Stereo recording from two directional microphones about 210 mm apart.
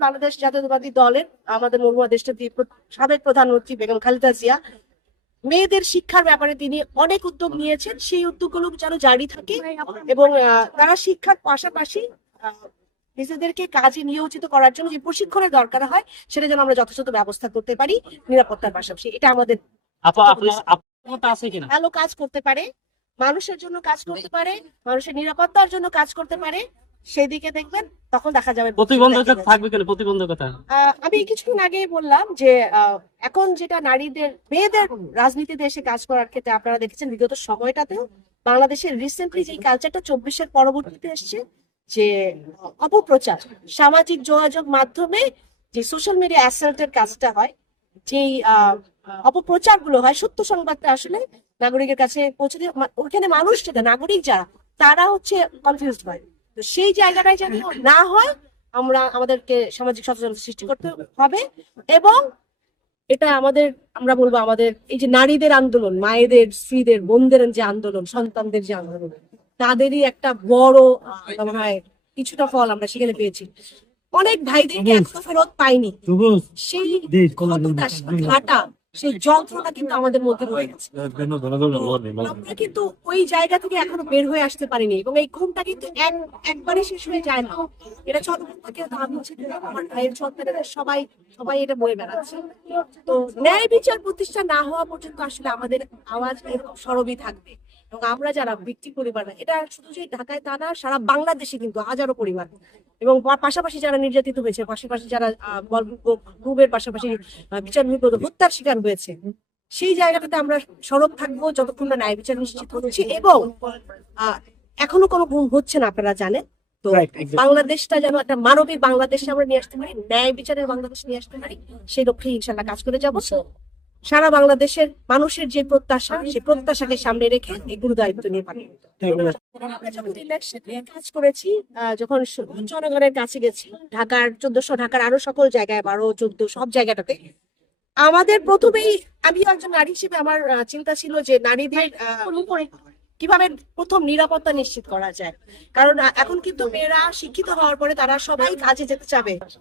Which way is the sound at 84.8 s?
5° left (ahead or behind).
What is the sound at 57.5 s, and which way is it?
Speech, 50° left (ahead or behind).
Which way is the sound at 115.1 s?
10° left (ahead or behind).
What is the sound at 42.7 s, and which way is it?
A woman's voice, 30° left (ahead or behind).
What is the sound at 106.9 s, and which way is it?
A woman's voice, 5° left (ahead or behind).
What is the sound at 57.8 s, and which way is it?
A woman's voice, 35° left (ahead or behind).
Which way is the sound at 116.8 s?
30° left (ahead or behind).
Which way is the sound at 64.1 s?
5° left (ahead or behind).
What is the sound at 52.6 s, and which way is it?
A woman's voice, 30° left (ahead or behind).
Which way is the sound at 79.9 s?
Centre (ahead or behind).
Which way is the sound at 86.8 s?
30° left (ahead or behind).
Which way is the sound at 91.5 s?
5° left (ahead or behind).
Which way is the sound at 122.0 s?
5° left (ahead or behind).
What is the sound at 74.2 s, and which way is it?
A woman's voice, 5° left (ahead or behind).